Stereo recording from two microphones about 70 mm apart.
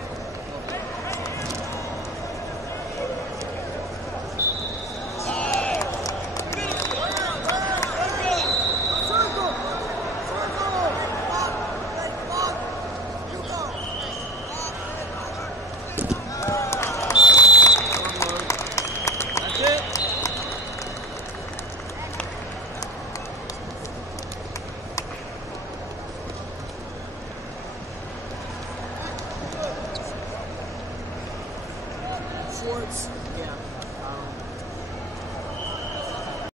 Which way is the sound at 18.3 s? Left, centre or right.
Left.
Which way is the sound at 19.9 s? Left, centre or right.
Left.